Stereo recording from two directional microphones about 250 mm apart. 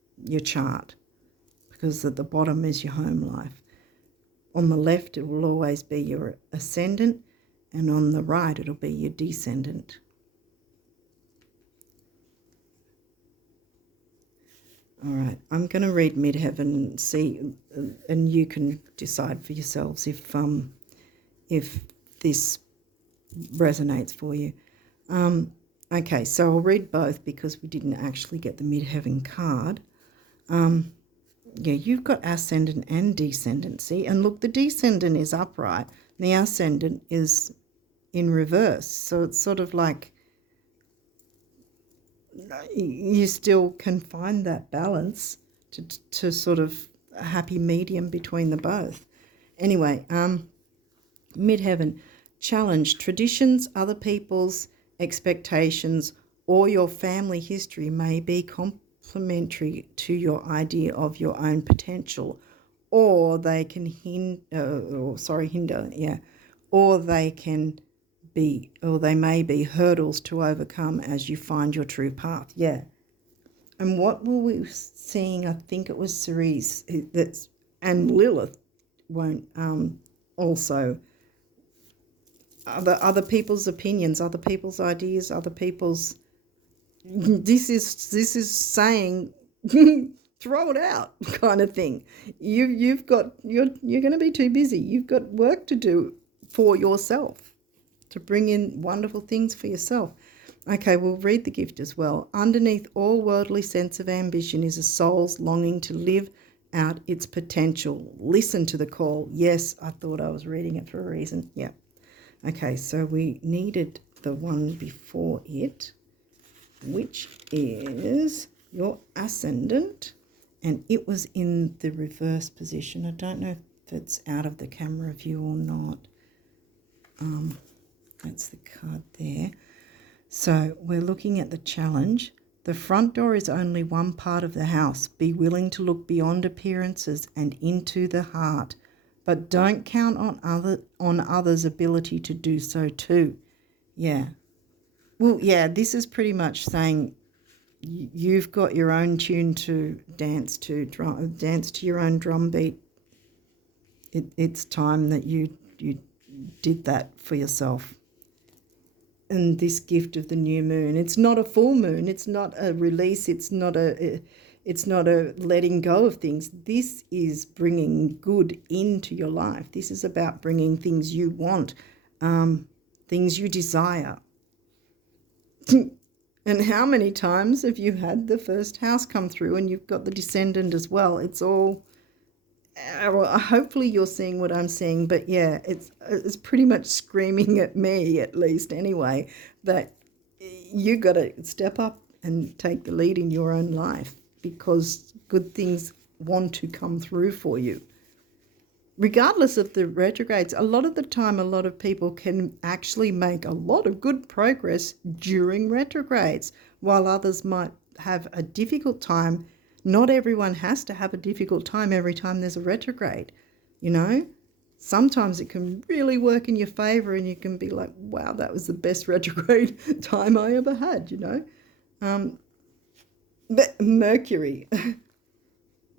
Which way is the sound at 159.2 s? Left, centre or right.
Right.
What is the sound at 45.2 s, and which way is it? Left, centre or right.
Speech, right.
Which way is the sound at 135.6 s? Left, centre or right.
Right.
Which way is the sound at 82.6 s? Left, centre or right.
Right.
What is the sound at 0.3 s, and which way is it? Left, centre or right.
Speech, right.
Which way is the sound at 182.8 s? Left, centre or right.
Right.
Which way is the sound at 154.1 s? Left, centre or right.
Right.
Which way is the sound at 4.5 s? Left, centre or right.
Right.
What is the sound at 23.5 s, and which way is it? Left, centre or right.
A woman's voice, right.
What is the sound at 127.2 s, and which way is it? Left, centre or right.
Speech, right.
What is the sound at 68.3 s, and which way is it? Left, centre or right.
Speech, right.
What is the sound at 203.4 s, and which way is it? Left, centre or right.
Speech, right.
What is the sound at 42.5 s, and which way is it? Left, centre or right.
A woman's voice, right.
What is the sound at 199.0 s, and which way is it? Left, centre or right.
Speech, right.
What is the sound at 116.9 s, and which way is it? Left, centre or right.
Speech, right.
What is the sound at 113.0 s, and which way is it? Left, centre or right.
Speech, right.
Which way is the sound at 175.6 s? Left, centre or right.
Right.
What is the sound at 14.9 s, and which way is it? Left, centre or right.
A woman's voice, right.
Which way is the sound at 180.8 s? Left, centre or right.
Right.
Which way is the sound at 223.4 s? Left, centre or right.
Right.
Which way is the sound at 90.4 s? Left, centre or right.
Right.